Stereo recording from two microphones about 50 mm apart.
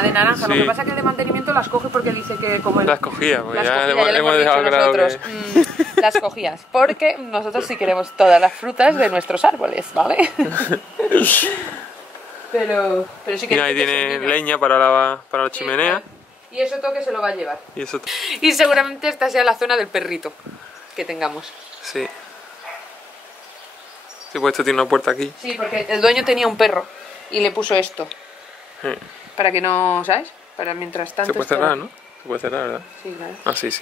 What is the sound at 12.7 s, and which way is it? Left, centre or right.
Speech, left.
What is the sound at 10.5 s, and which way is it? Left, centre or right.
Speech, left.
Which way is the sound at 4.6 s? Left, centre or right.
Centre.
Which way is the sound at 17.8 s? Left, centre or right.
Centre.